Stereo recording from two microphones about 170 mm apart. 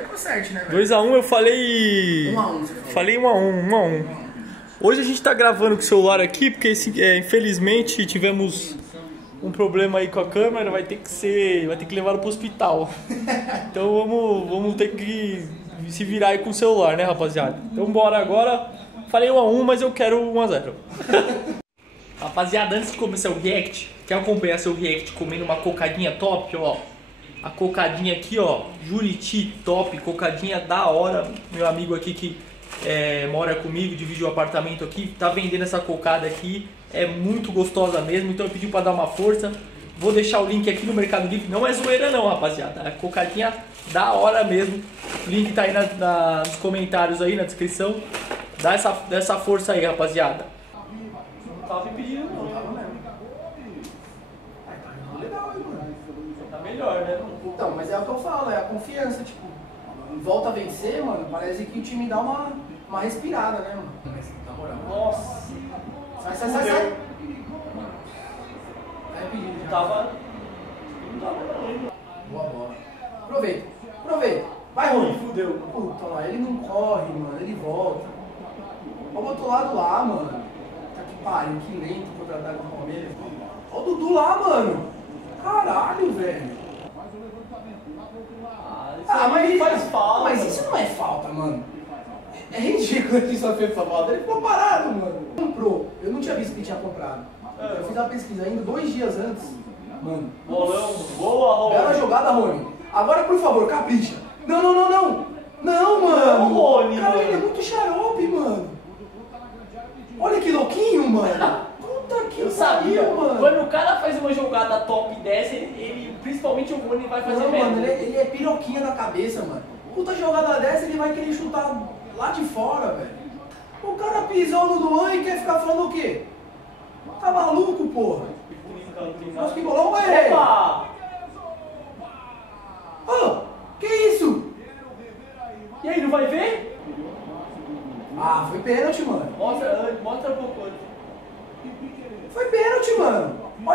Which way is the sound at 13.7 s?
Centre (ahead or behind).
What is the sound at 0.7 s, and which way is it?
A man's voice, 10° left (ahead or behind).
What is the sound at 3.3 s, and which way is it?
A man's voice, 15° left (ahead or behind).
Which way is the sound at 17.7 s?
10° right (ahead or behind).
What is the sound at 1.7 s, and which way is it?
Speech, 50° left (ahead or behind).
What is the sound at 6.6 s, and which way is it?
Speech, 40° left (ahead or behind).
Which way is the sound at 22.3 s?
20° left (ahead or behind).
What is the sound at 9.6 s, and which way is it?
A man's voice, 5° left (ahead or behind).